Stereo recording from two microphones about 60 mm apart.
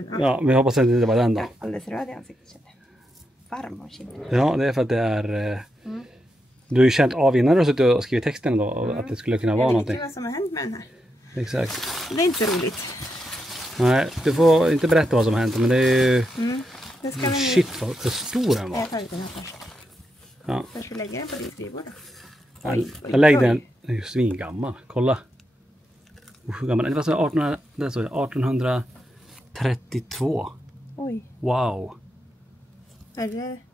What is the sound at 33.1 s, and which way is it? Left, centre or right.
Speech, left.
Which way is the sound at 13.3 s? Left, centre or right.
Centre.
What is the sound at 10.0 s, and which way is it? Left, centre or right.
A woman's voice, left.